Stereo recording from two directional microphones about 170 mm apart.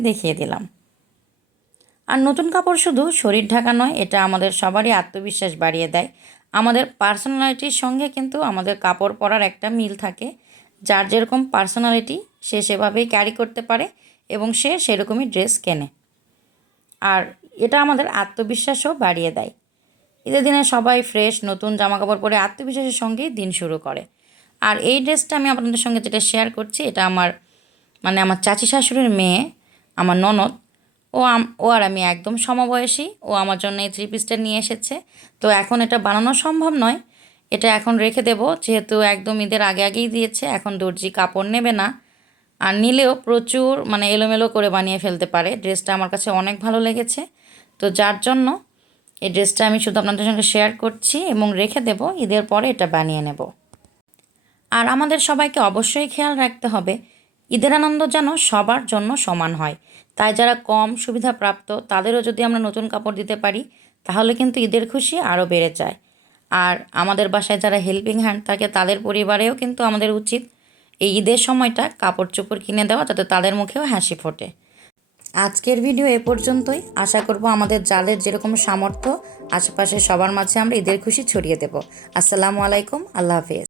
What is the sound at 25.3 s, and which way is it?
Speech, 10° right (ahead or behind).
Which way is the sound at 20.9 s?
20° right (ahead or behind).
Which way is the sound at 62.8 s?
15° right (ahead or behind).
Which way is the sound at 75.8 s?
25° right (ahead or behind).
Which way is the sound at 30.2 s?
10° right (ahead or behind).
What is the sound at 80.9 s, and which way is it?
A woman's voice, 25° right (ahead or behind).